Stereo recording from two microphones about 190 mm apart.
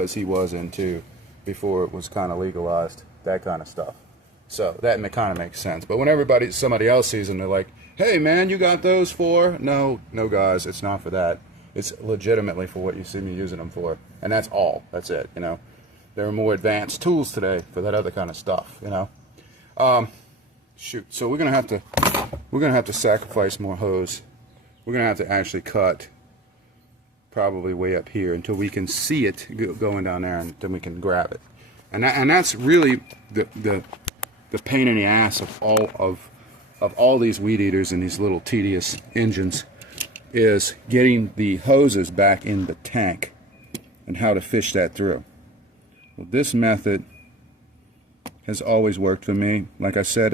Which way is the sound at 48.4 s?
40° right (ahead or behind).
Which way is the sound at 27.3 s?
55° right (ahead or behind).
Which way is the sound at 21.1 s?
40° right (ahead or behind).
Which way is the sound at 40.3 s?
50° right (ahead or behind).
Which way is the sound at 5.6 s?
50° right (ahead or behind).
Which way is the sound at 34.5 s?
45° right (ahead or behind).